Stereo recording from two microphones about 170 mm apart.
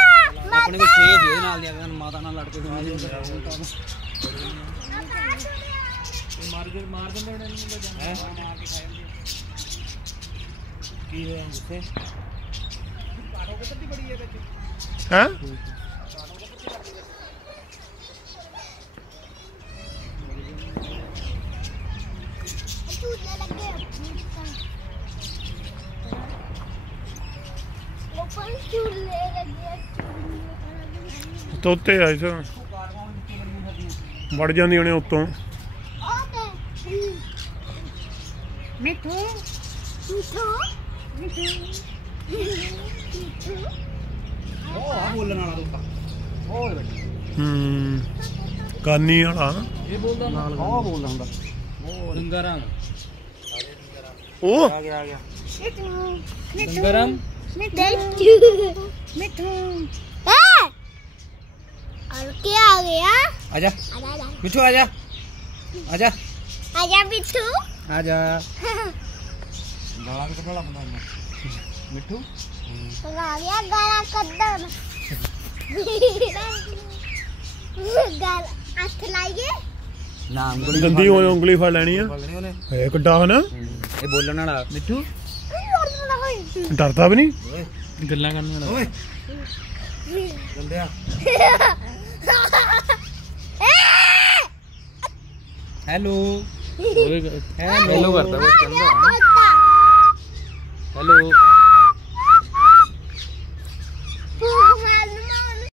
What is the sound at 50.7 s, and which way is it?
Speech, 25° left (ahead or behind).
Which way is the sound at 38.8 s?
65° right (ahead or behind).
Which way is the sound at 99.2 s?
5° right (ahead or behind).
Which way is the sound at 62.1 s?
Centre (ahead or behind).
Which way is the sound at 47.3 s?
10° right (ahead or behind).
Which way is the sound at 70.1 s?
55° right (ahead or behind).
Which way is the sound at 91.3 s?
35° right (ahead or behind).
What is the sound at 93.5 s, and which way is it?
Screaming, 35° right (ahead or behind).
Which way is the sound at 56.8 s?
40° left (ahead or behind).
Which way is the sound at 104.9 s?
65° right (ahead or behind).